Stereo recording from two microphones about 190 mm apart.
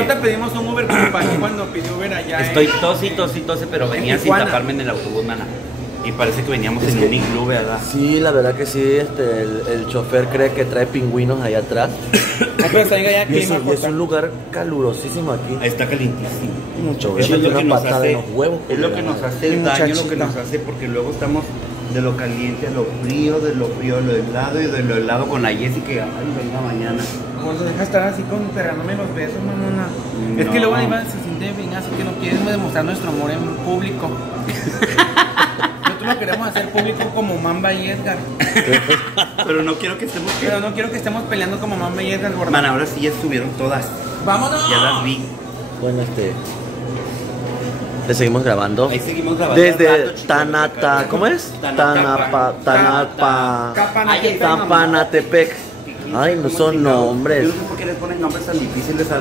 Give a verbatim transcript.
Ahorita pedimos un Uber como para cuando pidió Uber allá. Estoy tose y tose y tose, pero venía sin taparme en el autobús, mana. Y parece que veníamos es en que, un iglú, ¿verdad? Sí, la verdad que sí, este, el, el chofer cree que trae pingüinos allá atrás. Pero allá y es, es un lugar calurosísimo aquí. Está calientísimo. Mucho. Eso es lo que nos hace, los huevos, es lo que nos hace el daño, lo que nos hace, porque luego estamos de lo caliente a lo frío, de lo frío a lo helado y de lo helado con la Jessica que venga mañana. ¿Cómo se deja estar así con pegándome los besos, mamona? No. Es que luego Iván se siente bien, así que no quieren demostrar nuestro amor en público. Nosotros lo queremos hacer público como Mamba y Edgar. Pero no quiero que estemos Pero no quiero que estemos peleando como Mamba y Edgar, gorda. Man, ahora sí ya estuvieron todas. ¡Vámonos! Ya las vi. Bueno, este... Le seguimos grabando. Ahí seguimos grabando. Desde Tanata... ¿Cómo es? Tanapa... Tanapa... Tapanatepec. Ay, no son nombres. Yo no sé por qué les ponen nombres tan difíciles a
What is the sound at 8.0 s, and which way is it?
Speech, 25° right (ahead or behind).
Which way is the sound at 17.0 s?
35° left (ahead or behind).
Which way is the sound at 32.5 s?
Centre (ahead or behind).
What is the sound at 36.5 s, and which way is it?
Speech, 40° left (ahead or behind).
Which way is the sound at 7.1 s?
15° left (ahead or behind).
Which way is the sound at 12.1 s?
55° left (ahead or behind).